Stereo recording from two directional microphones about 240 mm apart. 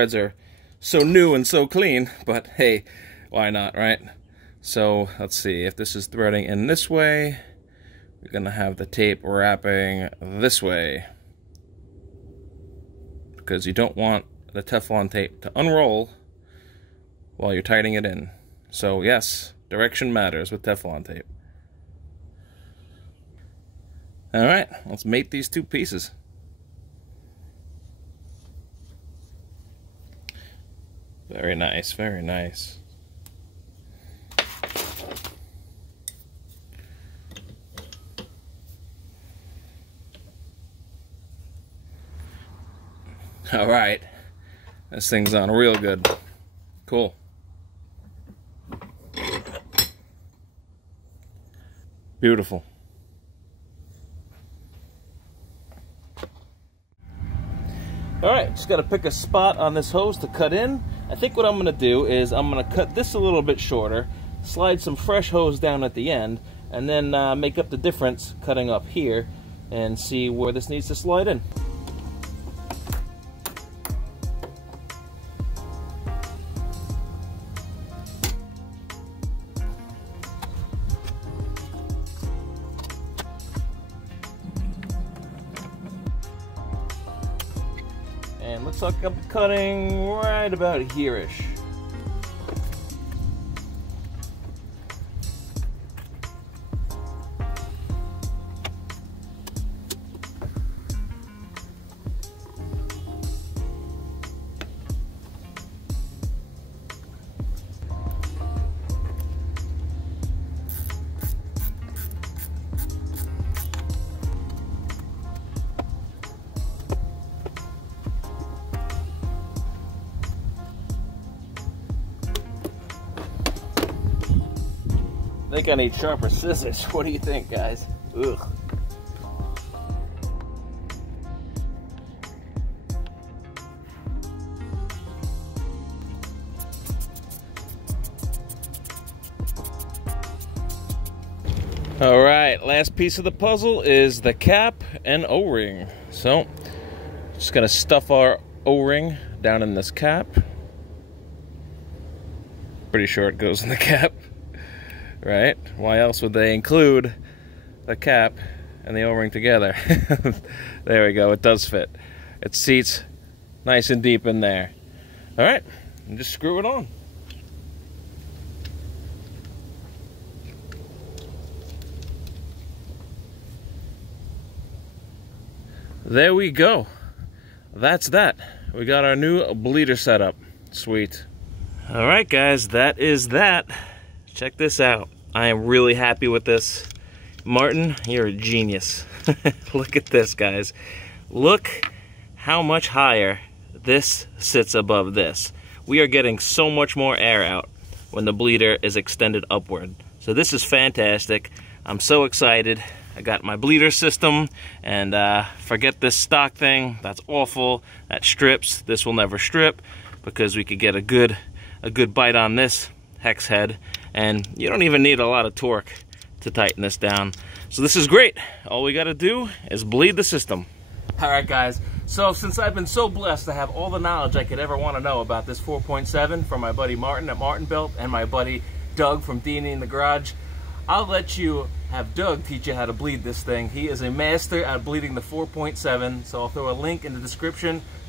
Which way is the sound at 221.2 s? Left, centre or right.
Centre.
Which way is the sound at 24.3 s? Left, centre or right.
Right.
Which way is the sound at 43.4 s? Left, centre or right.
Right.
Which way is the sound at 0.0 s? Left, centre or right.
Right.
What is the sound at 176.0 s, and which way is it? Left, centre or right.
Speech, left.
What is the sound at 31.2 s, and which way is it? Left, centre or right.
Speech, right.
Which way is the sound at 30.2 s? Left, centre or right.
Right.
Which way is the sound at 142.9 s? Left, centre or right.
Left.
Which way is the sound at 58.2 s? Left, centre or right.
Right.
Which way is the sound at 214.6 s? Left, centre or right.
Centre.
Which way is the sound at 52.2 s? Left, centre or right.
Right.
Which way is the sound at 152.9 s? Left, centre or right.
Left.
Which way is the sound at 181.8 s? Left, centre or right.
Centre.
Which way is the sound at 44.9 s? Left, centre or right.
Right.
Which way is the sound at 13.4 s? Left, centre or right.
Right.